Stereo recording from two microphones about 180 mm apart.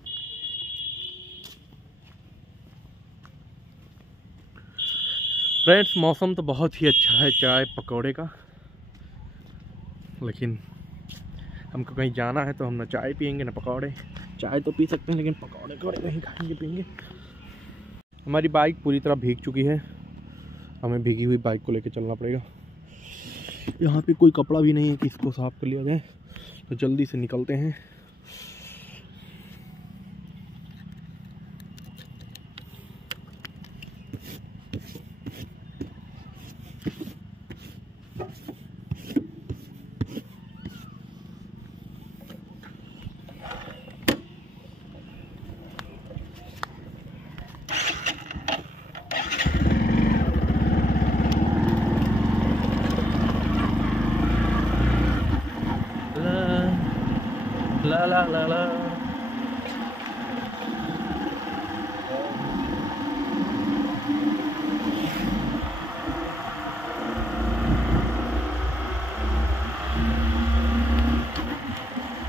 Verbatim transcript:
Friends मौसम तो बहुत ही अच्छा है चाय पकौड़े का, लेकिन हमको कहीं जाना है तो हम ना चाय पियेंगे ना पकौड़े। चाय तो पी सकते हैं लेकिन पकौड़े कौड़े नहीं खाएंगे पियेंगे। हमारी बाइक पूरी तरह भीग चुकी है, हमें भीगी हुई बाइक को लेकर चलना पड़ेगा। यहाँ पे कोई कपड़ा भी नहीं है कि इसको साफ कर लिया जाए, तो जल्दी से निकलते हैं। ला ला ला ला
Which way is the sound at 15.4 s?
60° right (ahead or behind).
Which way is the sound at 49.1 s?
50° left (ahead or behind).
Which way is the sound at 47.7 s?
40° right (ahead or behind).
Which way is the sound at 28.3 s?
15° left (ahead or behind).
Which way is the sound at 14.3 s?
30° right (ahead or behind).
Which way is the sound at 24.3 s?
25° left (ahead or behind).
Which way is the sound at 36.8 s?
45° right (ahead or behind).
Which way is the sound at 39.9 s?
50° right (ahead or behind).